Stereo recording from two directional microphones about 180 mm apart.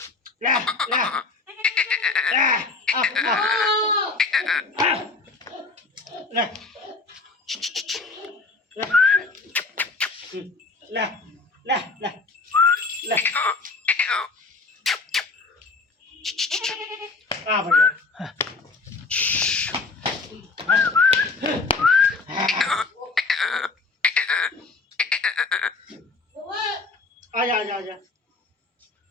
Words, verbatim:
Lah, lah. Ah, ah, ah. Ah. Lah. Lah. Lah, lah, lah. Lah. Ah, betul. आजा आजा आजा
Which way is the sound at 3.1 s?
5° left (ahead or behind).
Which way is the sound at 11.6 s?
70° right (ahead or behind).